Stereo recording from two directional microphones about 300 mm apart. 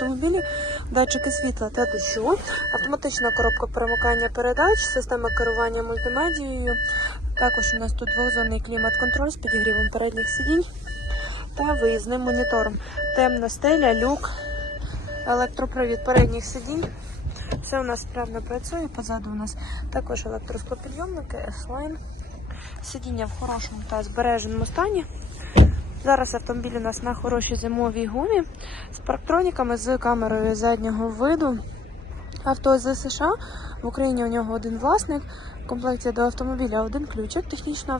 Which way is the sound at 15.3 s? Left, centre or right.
Centre.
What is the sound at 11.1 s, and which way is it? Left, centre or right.
Speech, centre.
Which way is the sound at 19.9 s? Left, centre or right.
Centre.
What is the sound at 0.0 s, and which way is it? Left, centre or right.
Speech, centre.